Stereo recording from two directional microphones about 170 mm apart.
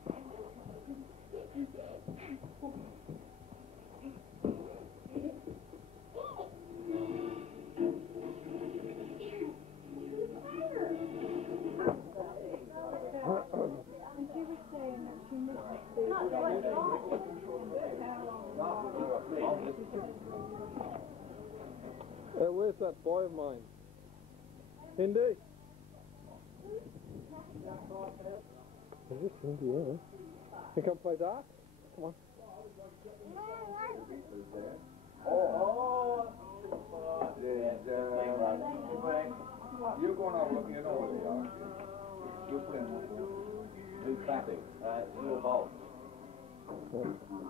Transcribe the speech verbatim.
Uh, where's that boy of mine? Hindi? Is this Hindi, yeah? You come play darts? Come on. Oh, oh! There's, uh, you're going out looking at all of the aren't you? You're playing with new traffic. Uh, new vault.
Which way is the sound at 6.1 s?
40° right (ahead or behind).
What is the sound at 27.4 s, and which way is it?
Speech, 40° right (ahead or behind).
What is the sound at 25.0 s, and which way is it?
Speech, 40° right (ahead or behind).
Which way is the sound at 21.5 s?
40° right (ahead or behind).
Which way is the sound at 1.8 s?
40° right (ahead or behind).